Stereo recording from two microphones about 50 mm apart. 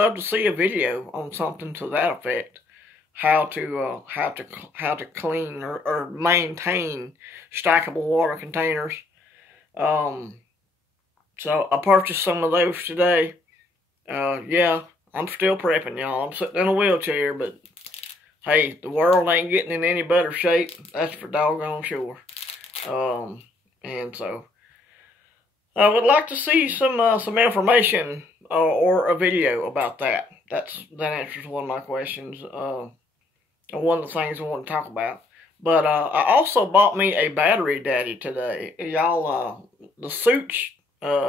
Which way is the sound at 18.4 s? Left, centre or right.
Right.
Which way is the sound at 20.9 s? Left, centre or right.
Right.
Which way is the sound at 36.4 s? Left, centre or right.
Right.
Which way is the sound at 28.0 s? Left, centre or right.
Right.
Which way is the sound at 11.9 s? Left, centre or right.
Right.